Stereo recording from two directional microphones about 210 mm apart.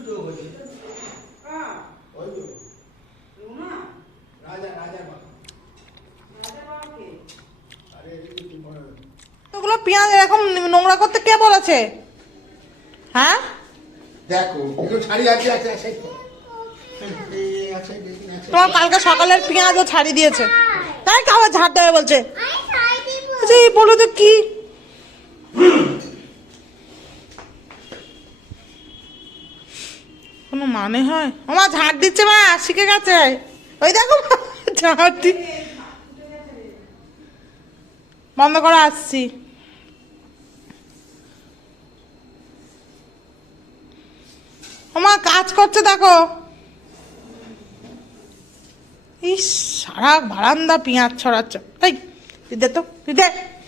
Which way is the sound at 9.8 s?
Centre (ahead or behind).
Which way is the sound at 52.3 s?
15° right (ahead or behind).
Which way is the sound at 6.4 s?
10° left (ahead or behind).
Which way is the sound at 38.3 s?
10° right (ahead or behind).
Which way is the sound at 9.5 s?
5° right (ahead or behind).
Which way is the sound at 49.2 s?
Centre (ahead or behind).